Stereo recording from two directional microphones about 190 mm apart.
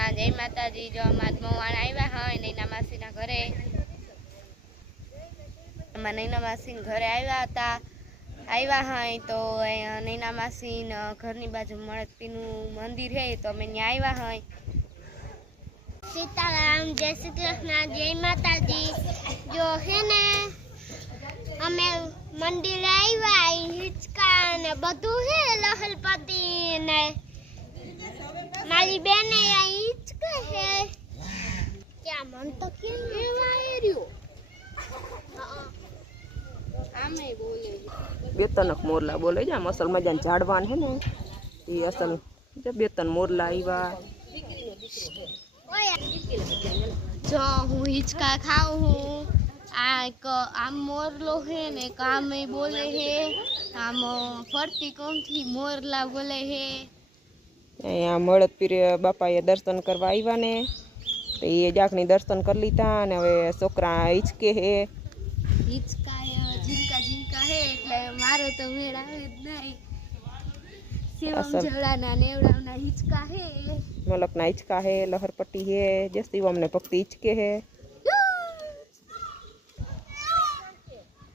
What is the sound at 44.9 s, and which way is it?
Speech, 45° left (ahead or behind).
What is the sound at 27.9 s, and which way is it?
Chatter, 25° left (ahead or behind).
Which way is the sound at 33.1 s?
50° left (ahead or behind).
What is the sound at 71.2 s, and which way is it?
Speech, 10° left (ahead or behind).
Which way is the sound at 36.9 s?
50° left (ahead or behind).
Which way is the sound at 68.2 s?
20° left (ahead or behind).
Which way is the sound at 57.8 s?
Centre (ahead or behind).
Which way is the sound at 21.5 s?
5° left (ahead or behind).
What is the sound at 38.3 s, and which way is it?
Speech, 20° left (ahead or behind).